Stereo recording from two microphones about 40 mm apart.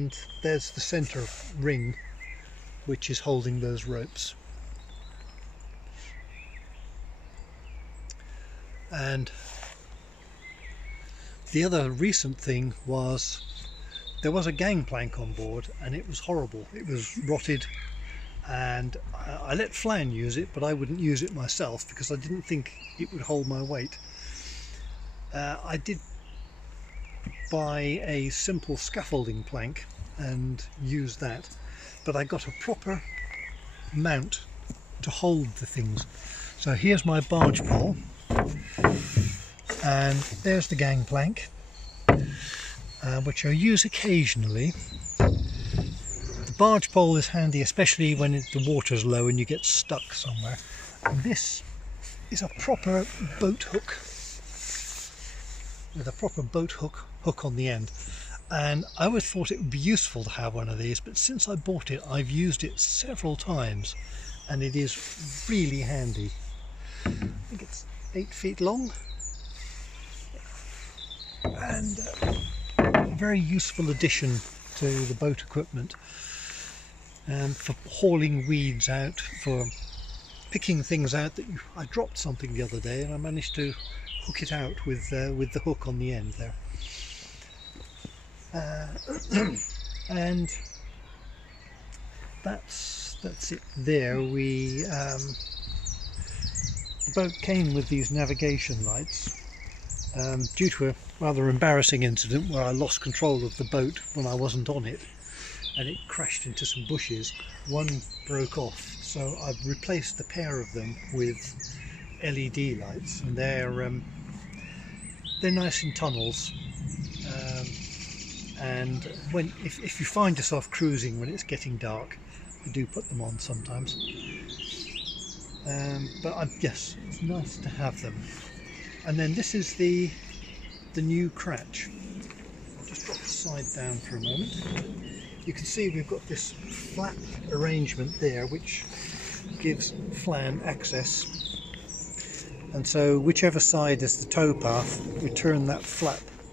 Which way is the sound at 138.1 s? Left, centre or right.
Right.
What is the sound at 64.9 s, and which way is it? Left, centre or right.
Speech, centre.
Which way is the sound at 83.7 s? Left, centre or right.
Centre.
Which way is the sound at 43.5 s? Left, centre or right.
Centre.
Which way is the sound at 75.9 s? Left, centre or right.
Right.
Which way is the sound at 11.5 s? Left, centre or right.
Centre.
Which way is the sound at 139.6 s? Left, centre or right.
Right.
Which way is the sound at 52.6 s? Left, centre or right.
Centre.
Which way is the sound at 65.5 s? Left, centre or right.
Centre.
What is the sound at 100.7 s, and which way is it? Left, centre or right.
Speech, right.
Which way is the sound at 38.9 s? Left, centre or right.
Right.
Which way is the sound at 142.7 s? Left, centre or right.
Right.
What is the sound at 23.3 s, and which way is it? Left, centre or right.
Cricket, centre.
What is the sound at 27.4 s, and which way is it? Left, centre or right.
Speech, centre.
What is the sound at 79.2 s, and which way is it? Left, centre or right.
Speech, centre.